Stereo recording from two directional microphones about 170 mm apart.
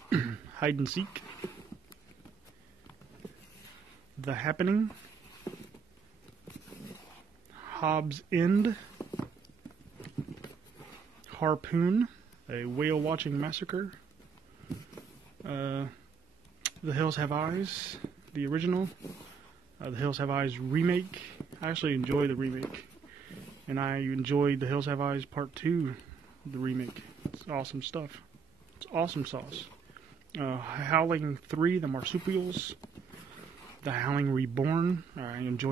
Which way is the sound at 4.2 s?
10° right (ahead or behind).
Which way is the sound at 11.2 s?
15° right (ahead or behind).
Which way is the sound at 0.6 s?
10° right (ahead or behind).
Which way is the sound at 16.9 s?
10° right (ahead or behind).